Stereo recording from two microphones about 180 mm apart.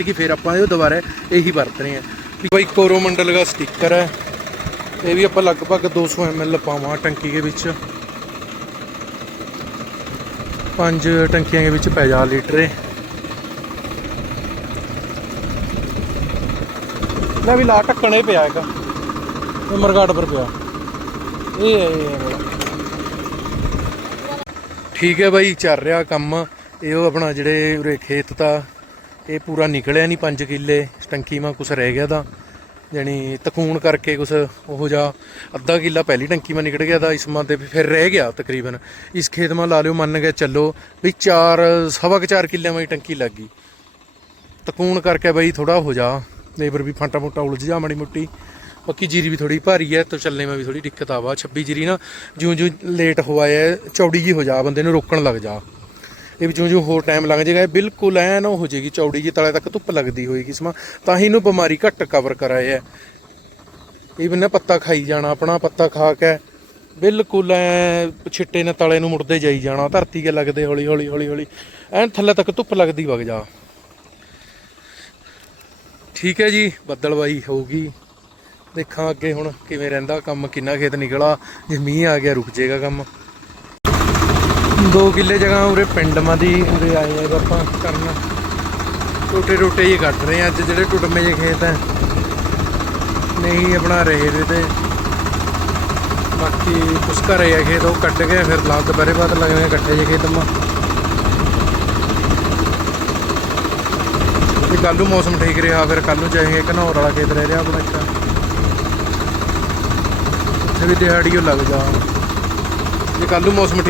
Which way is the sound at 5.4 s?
20° right (ahead or behind).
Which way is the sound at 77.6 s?
25° right (ahead or behind).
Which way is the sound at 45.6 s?
15° right (ahead or behind).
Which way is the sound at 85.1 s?
10° right (ahead or behind).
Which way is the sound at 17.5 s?
50° right (ahead or behind).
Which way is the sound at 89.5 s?
Centre (ahead or behind).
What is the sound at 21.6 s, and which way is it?
Speech, 35° right (ahead or behind).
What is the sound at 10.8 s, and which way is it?
Speech, 15° right (ahead or behind).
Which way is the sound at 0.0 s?
15° right (ahead or behind).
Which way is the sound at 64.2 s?
20° right (ahead or behind).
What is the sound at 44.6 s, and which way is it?
Speech, 15° right (ahead or behind).